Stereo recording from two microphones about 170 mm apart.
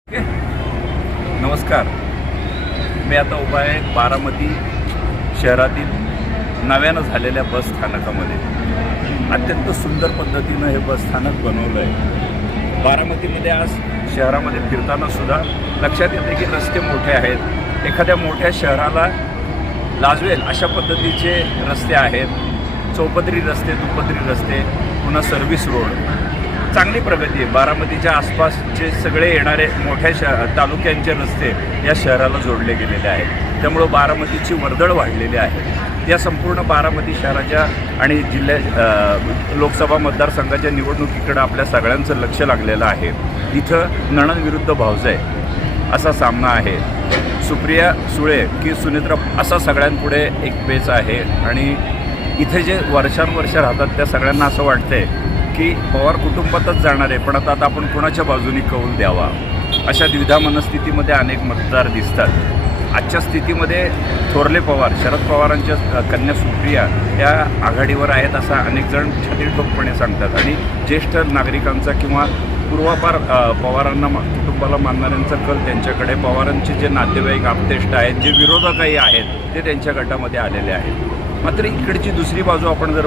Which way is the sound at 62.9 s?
10° left (ahead or behind).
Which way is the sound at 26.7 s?
Centre (ahead or behind).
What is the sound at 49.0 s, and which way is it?
Speech, 5° right (ahead or behind).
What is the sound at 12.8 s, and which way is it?
Speech, 50° left (ahead or behind).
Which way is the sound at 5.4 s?
5° left (ahead or behind).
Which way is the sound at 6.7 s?
5° left (ahead or behind).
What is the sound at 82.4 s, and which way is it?
Speech, 5° left (ahead or behind).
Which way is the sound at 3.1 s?
5° left (ahead or behind).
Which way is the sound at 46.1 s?
10° right (ahead or behind).